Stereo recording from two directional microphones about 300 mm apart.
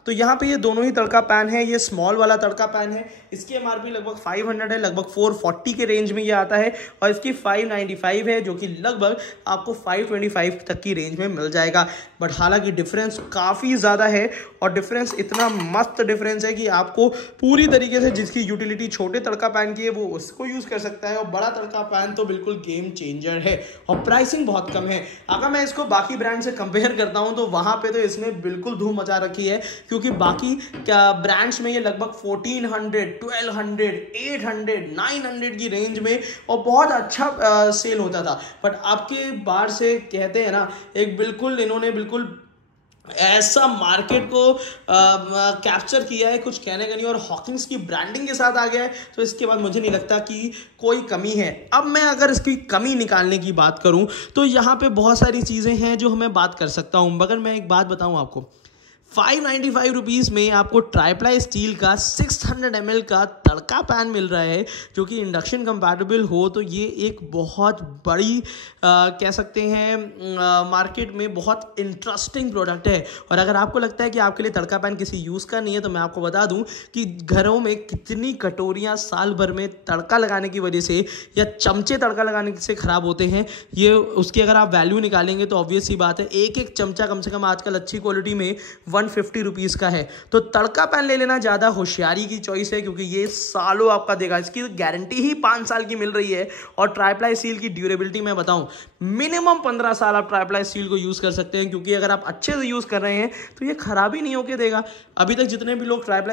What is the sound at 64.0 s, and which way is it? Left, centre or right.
A man's voice, centre.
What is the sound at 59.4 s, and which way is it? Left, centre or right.
Speech, centre.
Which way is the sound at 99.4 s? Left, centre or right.
Centre.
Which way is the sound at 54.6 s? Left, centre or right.
Right.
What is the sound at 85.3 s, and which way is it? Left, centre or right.
Speech, centre.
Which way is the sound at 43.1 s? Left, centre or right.
Left.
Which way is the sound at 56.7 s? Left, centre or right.
Right.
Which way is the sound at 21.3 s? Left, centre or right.
Centre.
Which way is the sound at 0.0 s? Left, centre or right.
Centre.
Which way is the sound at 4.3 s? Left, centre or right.
Centre.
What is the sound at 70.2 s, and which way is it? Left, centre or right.
A man's voice, centre.